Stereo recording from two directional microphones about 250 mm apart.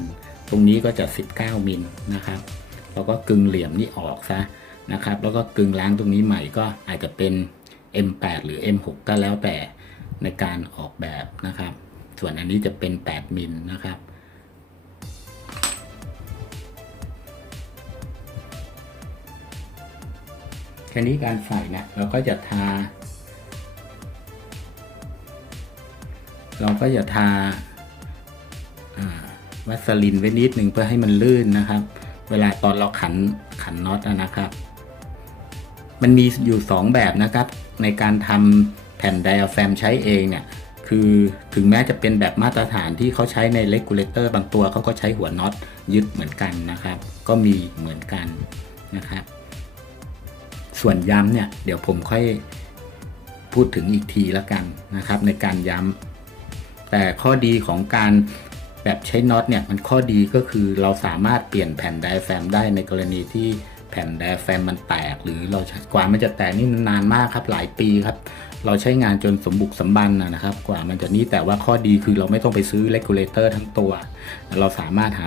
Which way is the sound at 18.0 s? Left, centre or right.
Centre.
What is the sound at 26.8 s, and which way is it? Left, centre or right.
Speech, left.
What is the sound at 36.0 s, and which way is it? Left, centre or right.
Speech, left.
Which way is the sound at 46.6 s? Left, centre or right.
Left.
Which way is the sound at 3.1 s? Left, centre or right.
Left.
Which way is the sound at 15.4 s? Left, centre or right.
Centre.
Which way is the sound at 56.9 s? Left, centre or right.
Left.